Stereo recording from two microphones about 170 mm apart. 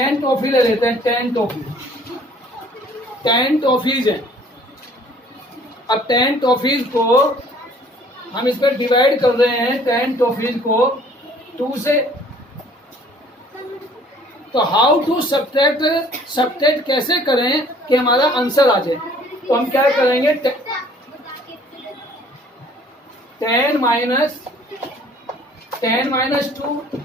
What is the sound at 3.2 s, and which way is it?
Speech, 25° left (ahead or behind).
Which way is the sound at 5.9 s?
25° left (ahead or behind).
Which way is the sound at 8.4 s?
25° left (ahead or behind).